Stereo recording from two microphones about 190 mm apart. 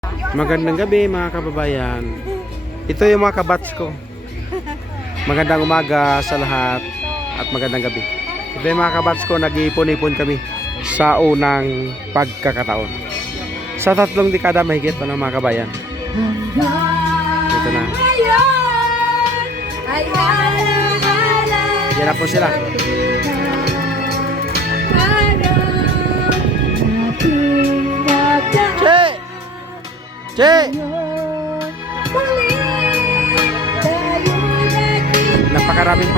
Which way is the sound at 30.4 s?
20° right (ahead or behind).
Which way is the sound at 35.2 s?
45° right (ahead or behind).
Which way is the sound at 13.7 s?
15° right (ahead or behind).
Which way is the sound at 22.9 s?
55° right (ahead or behind).